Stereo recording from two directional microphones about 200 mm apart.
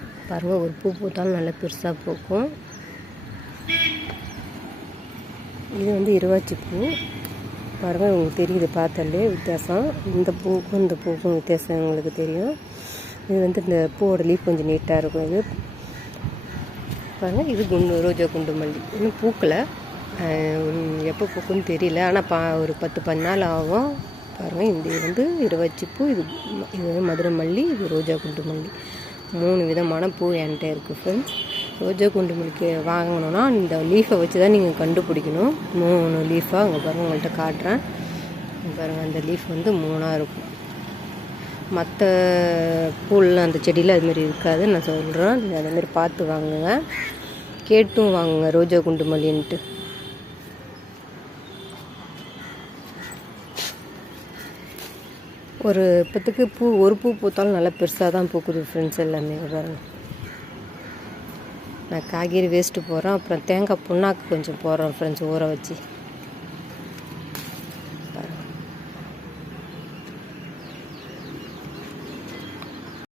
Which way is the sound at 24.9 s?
40° right (ahead or behind).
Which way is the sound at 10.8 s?
10° right (ahead or behind).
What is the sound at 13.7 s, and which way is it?
Speech, 10° right (ahead or behind).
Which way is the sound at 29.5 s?
5° right (ahead or behind).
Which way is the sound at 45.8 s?
10° right (ahead or behind).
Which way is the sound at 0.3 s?
5° right (ahead or behind).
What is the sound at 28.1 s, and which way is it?
Speech, 5° right (ahead or behind).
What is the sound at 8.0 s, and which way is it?
Speech, 10° right (ahead or behind).